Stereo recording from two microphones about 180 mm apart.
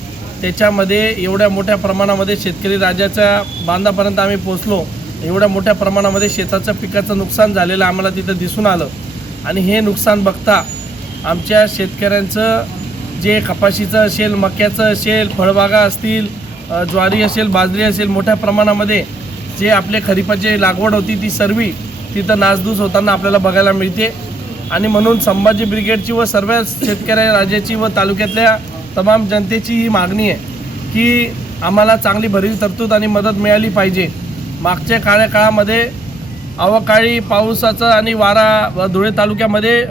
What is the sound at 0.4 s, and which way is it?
Speech, 10° left (ahead or behind).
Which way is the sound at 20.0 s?
Centre (ahead or behind).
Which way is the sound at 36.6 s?
Centre (ahead or behind).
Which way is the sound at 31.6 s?
15° left (ahead or behind).